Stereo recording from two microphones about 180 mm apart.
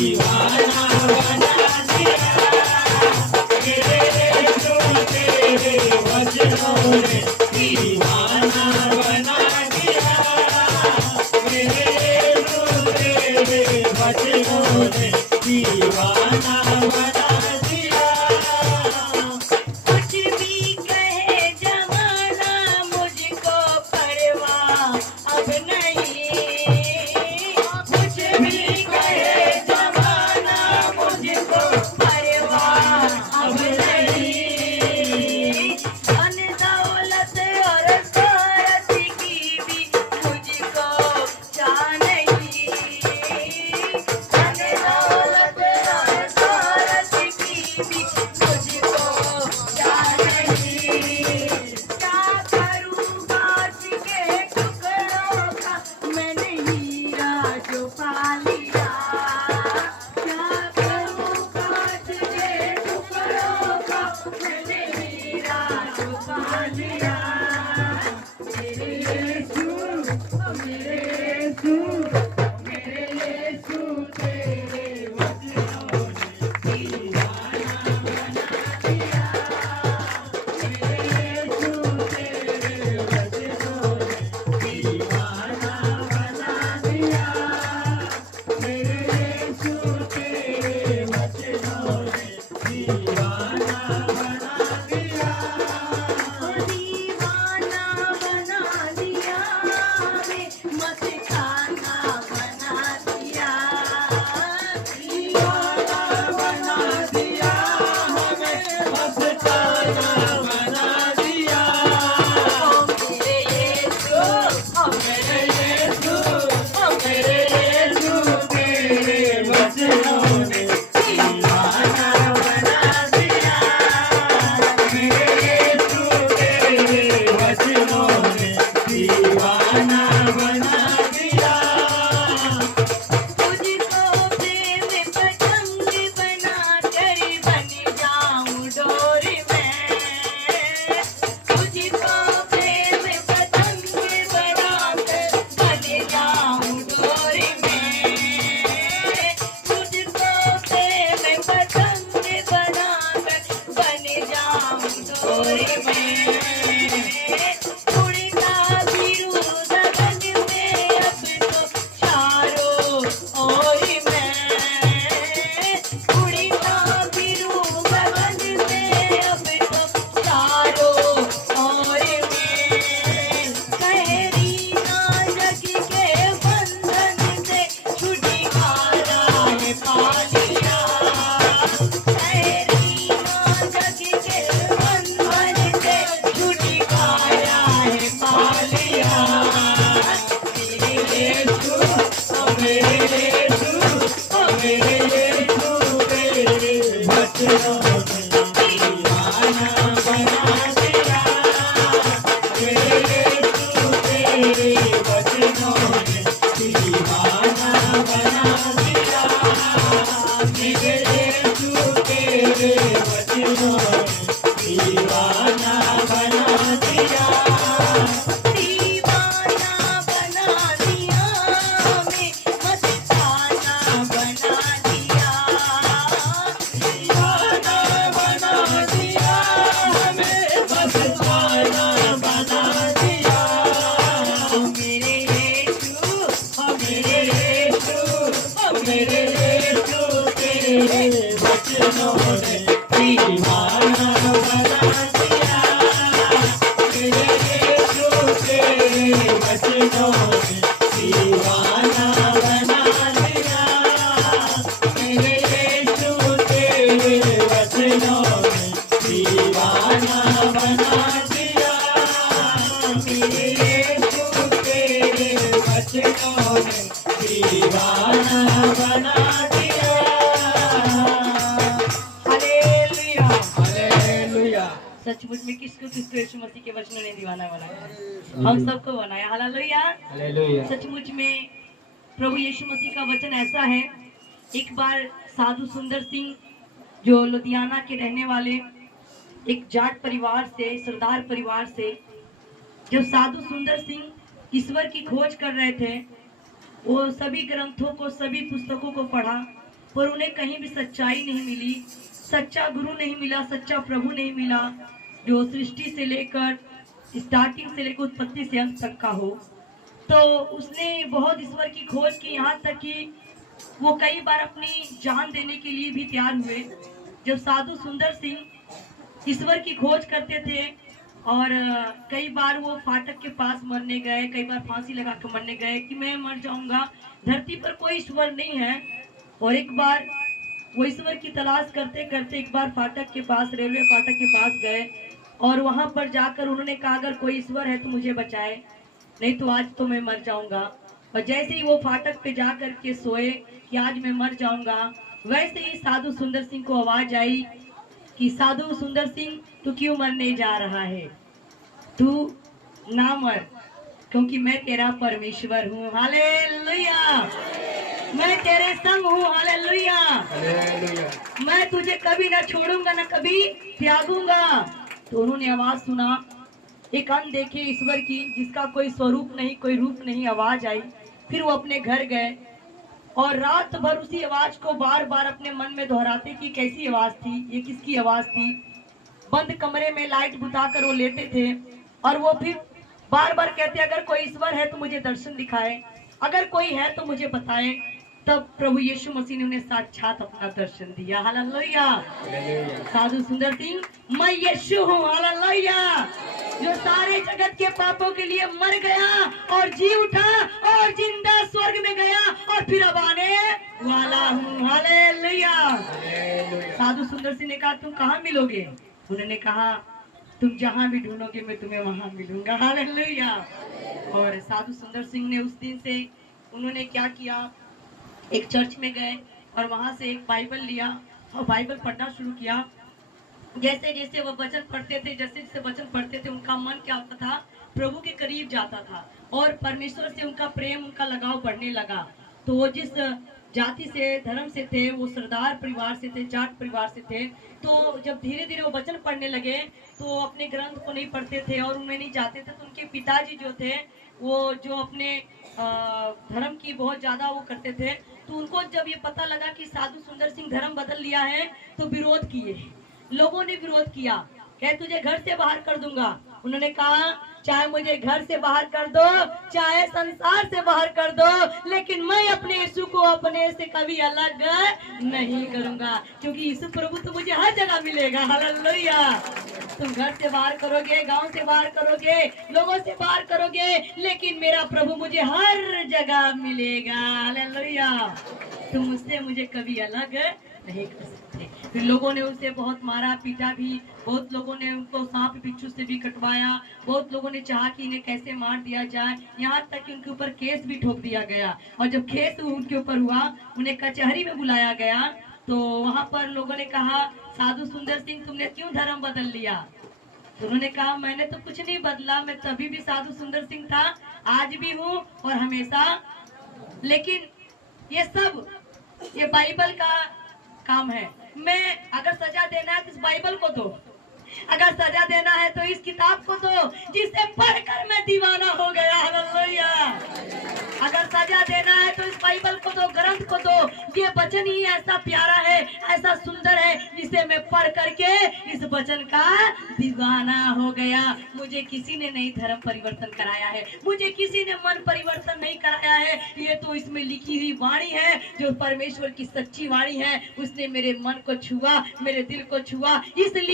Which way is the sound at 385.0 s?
20° left (ahead or behind).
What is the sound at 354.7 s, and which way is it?
A man's voice, 45° left (ahead or behind).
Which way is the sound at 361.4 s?
50° left (ahead or behind).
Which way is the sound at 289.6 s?
45° left (ahead or behind).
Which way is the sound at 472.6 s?
45° left (ahead or behind).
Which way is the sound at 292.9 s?
45° left (ahead or behind).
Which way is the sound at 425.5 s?
45° left (ahead or behind).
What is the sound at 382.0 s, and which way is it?
A man's voice, 10° right (ahead or behind).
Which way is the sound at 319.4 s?
45° left (ahead or behind).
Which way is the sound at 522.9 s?
45° left (ahead or behind).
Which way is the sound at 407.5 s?
45° left (ahead or behind).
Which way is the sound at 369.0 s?
5° left (ahead or behind).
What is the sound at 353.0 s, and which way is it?
A woman's voice, 45° left (ahead or behind).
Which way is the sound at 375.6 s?
35° right (ahead or behind).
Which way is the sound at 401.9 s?
45° left (ahead or behind).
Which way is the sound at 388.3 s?
45° left (ahead or behind).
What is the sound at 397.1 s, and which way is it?
Speech, 45° left (ahead or behind).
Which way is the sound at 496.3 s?
45° left (ahead or behind).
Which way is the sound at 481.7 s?
45° left (ahead or behind).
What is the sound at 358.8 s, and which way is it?
A man's voice, 45° left (ahead or behind).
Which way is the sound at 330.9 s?
45° left (ahead or behind).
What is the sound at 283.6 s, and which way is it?
A woman's voice, 40° left (ahead or behind).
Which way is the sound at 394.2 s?
45° left (ahead or behind).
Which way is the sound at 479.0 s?
45° left (ahead or behind).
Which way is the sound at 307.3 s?
50° left (ahead or behind).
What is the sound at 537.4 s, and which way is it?
Speech, 50° left (ahead or behind).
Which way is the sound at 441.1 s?
45° left (ahead or behind).